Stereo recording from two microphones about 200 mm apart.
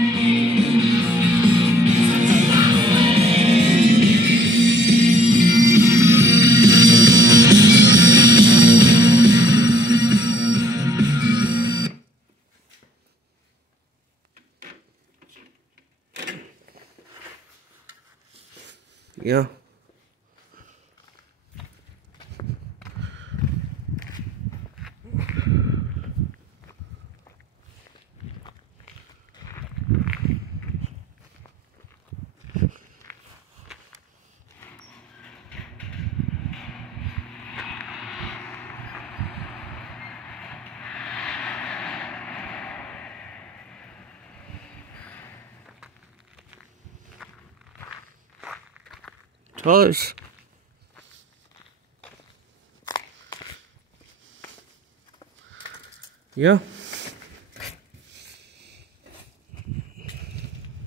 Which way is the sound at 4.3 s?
65° right (ahead or behind).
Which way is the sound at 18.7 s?
60° right (ahead or behind).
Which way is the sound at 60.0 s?
45° right (ahead or behind).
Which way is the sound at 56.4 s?
70° right (ahead or behind).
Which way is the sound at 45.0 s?
10° left (ahead or behind).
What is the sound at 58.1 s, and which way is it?
Wheeze, 60° right (ahead or behind).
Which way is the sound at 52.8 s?
20° left (ahead or behind).